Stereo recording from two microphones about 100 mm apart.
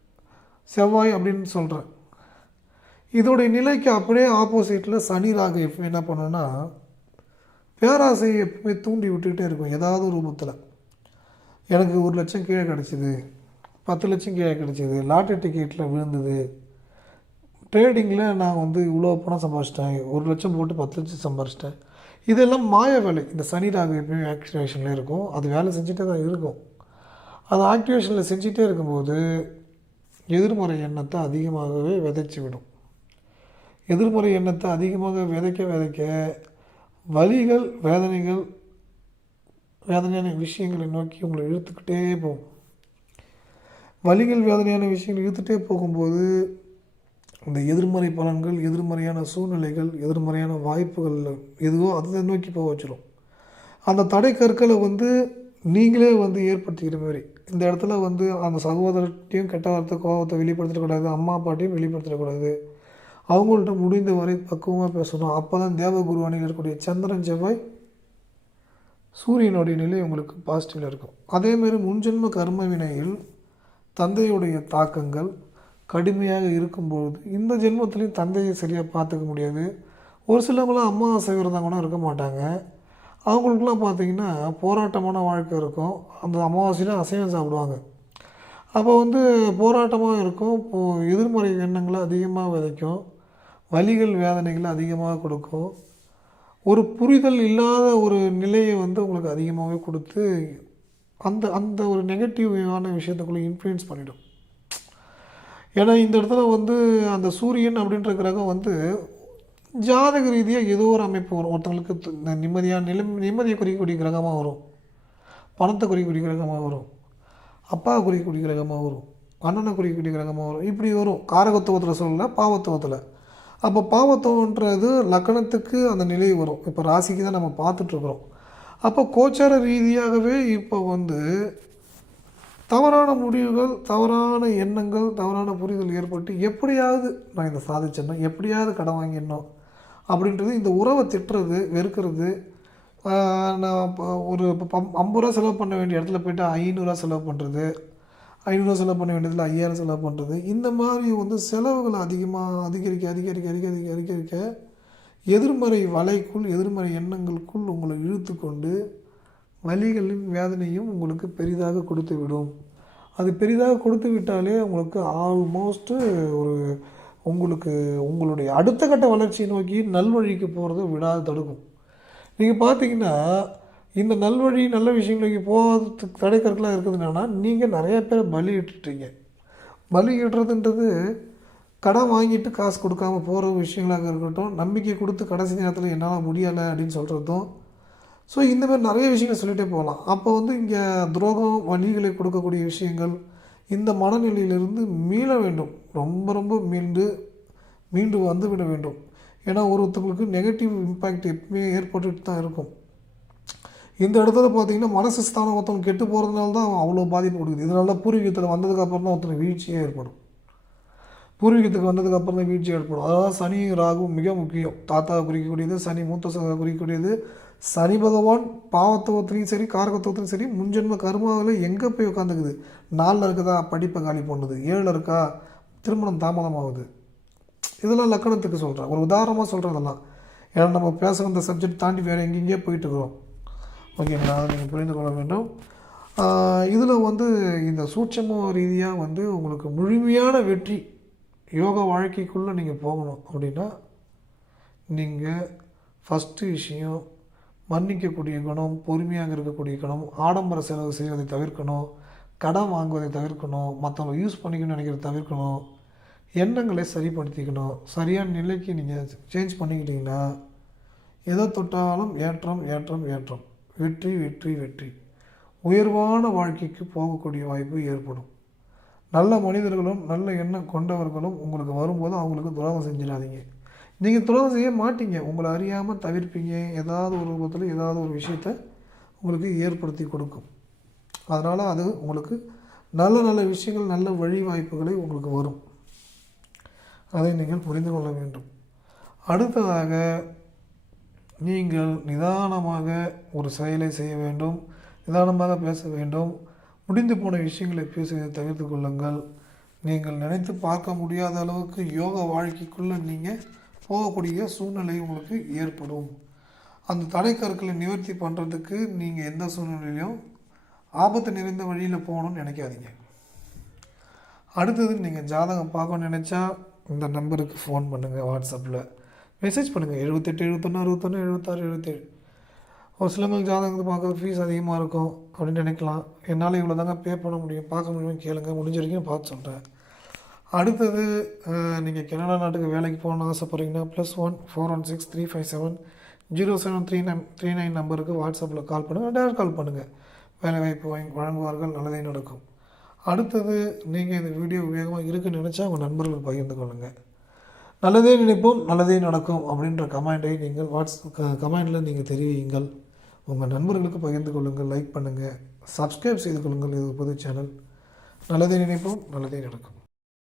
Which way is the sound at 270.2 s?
20° left (ahead or behind).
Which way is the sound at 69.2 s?
15° right (ahead or behind).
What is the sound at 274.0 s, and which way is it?
Speech, 10° left (ahead or behind).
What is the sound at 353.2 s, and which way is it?
Speech, 50° left (ahead or behind).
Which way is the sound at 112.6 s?
10° right (ahead or behind).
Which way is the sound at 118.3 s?
55° left (ahead or behind).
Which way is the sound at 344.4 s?
20° right (ahead or behind).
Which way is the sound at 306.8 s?
10° right (ahead or behind).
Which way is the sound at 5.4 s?
45° left (ahead or behind).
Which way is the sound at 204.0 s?
30° left (ahead or behind).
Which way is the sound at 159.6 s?
10° left (ahead or behind).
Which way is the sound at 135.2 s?
15° left (ahead or behind).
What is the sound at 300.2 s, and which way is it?
Speech, 25° right (ahead or behind).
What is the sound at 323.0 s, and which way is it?
A man's voice, 5° right (ahead or behind).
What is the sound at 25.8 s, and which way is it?
A woman's voice, 20° right (ahead or behind).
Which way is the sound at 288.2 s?
15° right (ahead or behind).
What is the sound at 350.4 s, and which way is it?
A man's voice, 40° left (ahead or behind).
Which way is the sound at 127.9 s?
10° left (ahead or behind).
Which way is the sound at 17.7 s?
20° right (ahead or behind).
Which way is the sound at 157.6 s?
45° left (ahead or behind).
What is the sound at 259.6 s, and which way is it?
Speech, 40° left (ahead or behind).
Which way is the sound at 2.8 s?
15° left (ahead or behind).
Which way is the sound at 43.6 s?
25° left (ahead or behind).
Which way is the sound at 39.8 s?
15° right (ahead or behind).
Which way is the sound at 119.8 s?
Centre (ahead or behind).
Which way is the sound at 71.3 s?
15° left (ahead or behind).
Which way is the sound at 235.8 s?
30° left (ahead or behind).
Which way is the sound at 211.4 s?
15° left (ahead or behind).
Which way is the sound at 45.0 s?
25° left (ahead or behind).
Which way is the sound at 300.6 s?
5° right (ahead or behind).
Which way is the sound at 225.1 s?
30° left (ahead or behind).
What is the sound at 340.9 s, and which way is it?
A man's voice, 25° right (ahead or behind).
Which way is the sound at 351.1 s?
75° left (ahead or behind).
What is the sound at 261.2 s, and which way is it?
Speech, 40° left (ahead or behind).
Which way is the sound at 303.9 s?
20° right (ahead or behind).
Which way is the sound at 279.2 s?
30° left (ahead or behind).